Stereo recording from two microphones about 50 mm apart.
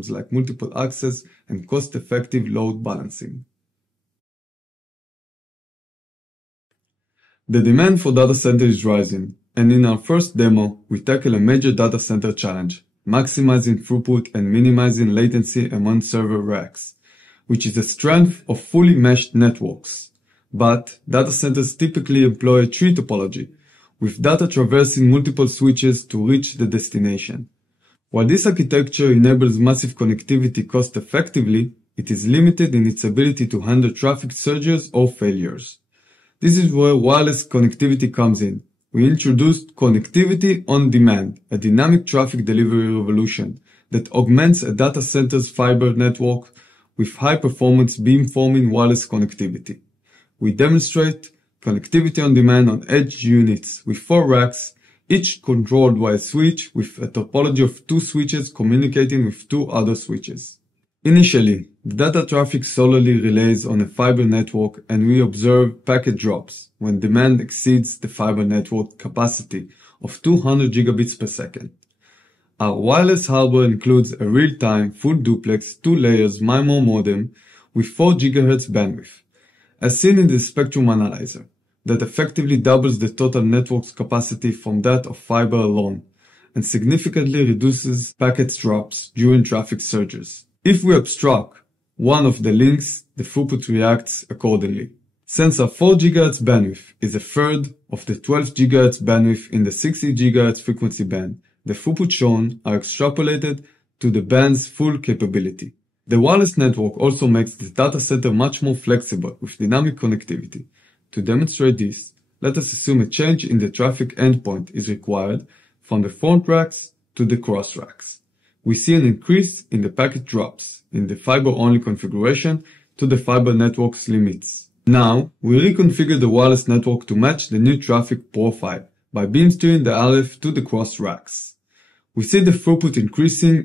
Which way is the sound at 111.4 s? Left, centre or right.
Right.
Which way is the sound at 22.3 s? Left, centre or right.
Right.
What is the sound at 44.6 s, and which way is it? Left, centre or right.
Speech, right.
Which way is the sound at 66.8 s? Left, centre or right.
Right.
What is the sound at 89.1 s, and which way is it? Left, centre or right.
Speech, right.